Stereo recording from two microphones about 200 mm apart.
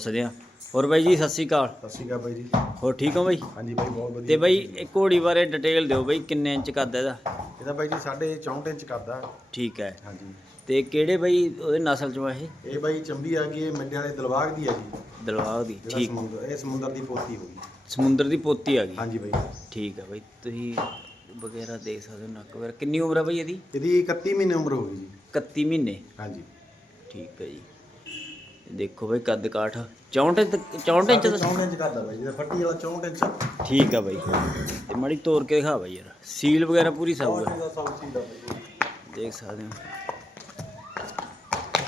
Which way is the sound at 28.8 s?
Centre (ahead or behind).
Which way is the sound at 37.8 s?
15° left (ahead or behind).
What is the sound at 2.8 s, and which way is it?
A man's voice, centre (ahead or behind).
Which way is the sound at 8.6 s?
5° left (ahead or behind).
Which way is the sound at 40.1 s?
5° left (ahead or behind).